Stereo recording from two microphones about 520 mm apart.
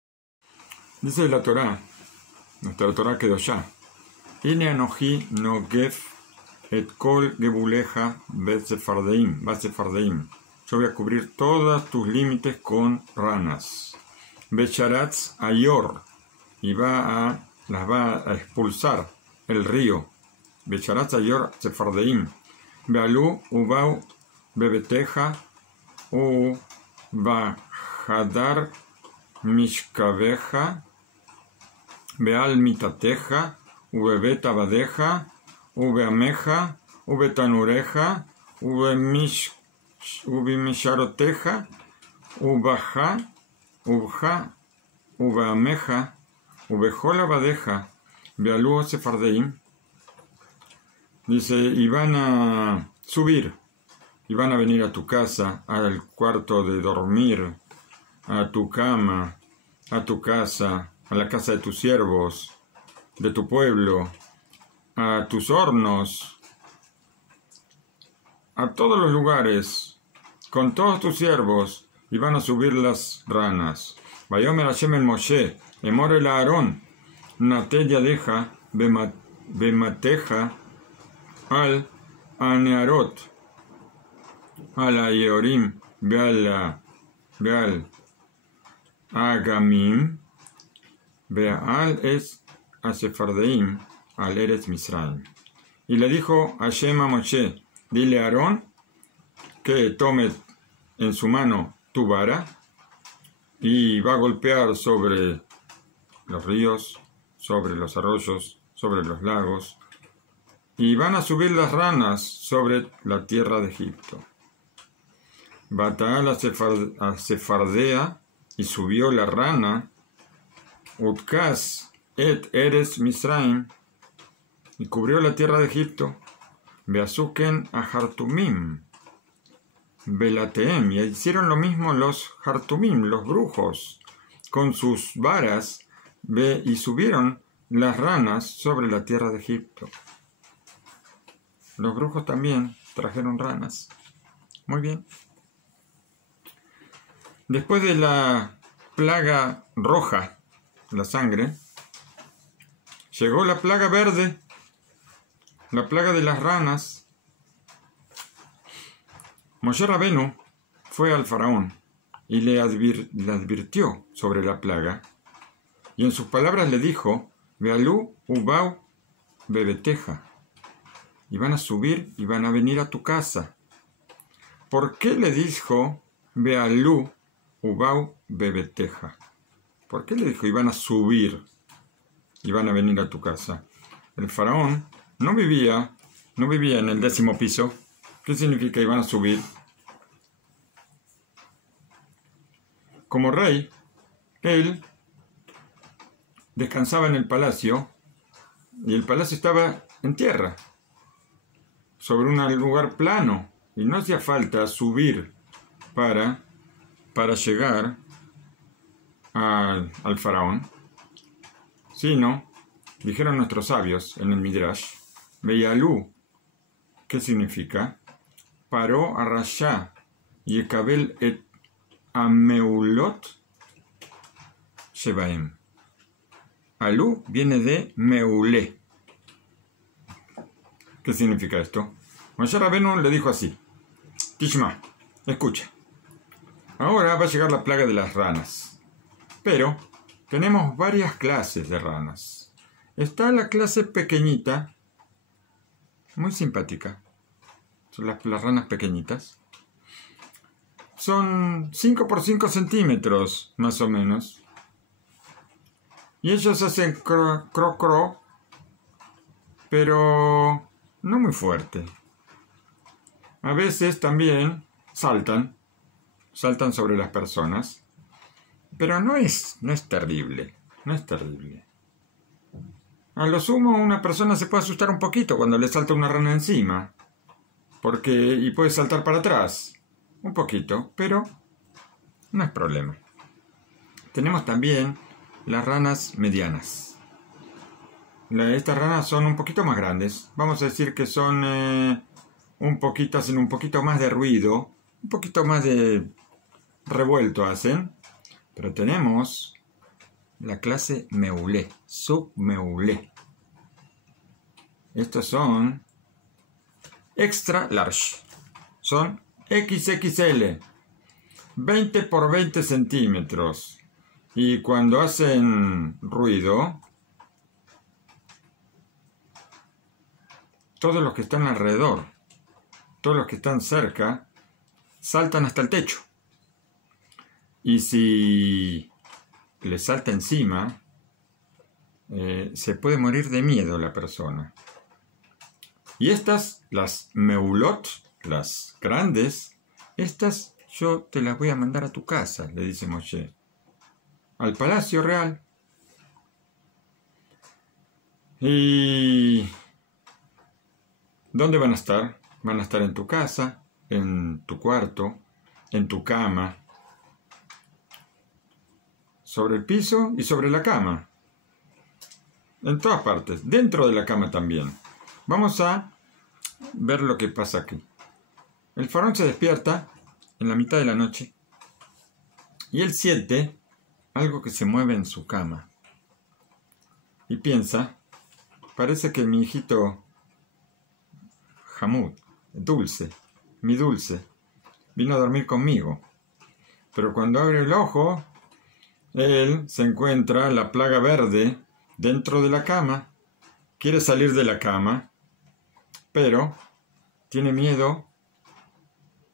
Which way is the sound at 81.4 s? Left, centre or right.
Right.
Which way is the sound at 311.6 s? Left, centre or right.
Right.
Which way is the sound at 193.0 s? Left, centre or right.
Right.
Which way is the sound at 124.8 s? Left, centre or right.
Right.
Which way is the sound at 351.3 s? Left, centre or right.
Right.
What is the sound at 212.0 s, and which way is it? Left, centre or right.
Speech, right.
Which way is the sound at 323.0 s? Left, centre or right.
Right.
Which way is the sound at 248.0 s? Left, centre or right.
Right.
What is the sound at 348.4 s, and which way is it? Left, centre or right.
Speech, right.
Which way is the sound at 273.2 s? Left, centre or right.
Right.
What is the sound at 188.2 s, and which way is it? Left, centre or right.
Speech, right.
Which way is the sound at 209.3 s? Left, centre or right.
Right.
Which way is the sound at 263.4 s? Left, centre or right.
Right.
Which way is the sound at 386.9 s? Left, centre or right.
Right.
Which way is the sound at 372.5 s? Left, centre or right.
Right.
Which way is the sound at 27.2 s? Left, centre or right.
Right.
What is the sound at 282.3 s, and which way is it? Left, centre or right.
Speech, right.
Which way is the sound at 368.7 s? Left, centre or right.
Right.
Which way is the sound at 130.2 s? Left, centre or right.
Right.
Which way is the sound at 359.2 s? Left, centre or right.
Right.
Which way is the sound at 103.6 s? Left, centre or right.
Right.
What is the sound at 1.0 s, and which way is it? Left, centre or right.
Speech, right.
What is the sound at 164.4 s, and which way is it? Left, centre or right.
Speech, right.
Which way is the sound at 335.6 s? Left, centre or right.
Right.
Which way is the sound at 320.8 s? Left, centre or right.
Right.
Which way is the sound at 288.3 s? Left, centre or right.
Right.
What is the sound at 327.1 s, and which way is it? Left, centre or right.
Speech, right.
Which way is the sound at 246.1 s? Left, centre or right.
Right.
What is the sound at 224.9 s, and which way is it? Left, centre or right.
Speech, right.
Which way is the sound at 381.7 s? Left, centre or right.
Right.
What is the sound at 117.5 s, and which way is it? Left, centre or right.
Speech, right.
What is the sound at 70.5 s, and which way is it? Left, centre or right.
Speech, right.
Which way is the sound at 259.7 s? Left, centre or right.
Right.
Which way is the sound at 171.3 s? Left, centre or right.
Right.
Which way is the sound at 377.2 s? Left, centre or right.
Right.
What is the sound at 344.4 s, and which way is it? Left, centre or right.
Speech, right.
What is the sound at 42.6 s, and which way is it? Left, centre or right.
Speech, right.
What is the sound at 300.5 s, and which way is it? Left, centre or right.
Speech, right.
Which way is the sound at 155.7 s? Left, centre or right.
Right.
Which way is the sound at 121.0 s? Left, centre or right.
Right.